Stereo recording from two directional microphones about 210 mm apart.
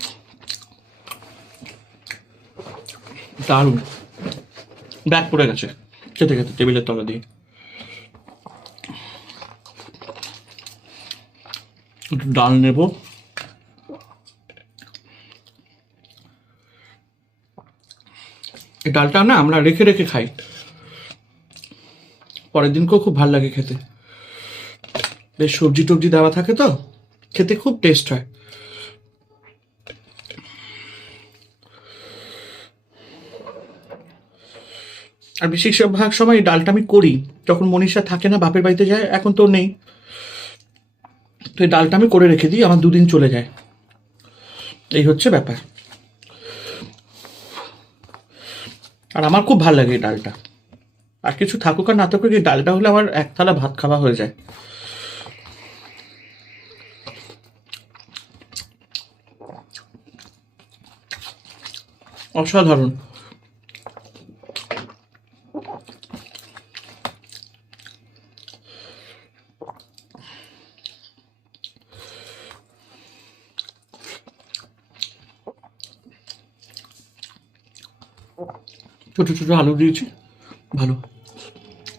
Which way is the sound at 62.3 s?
5° left (ahead or behind).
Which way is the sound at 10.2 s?
5° left (ahead or behind).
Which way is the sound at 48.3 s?
Centre (ahead or behind).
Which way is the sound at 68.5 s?
Centre (ahead or behind).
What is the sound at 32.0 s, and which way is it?
Snort, centre (ahead or behind).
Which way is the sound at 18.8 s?
5° left (ahead or behind).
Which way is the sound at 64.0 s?
20° right (ahead or behind).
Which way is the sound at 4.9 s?
5° left (ahead or behind).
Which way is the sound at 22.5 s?
5° left (ahead or behind).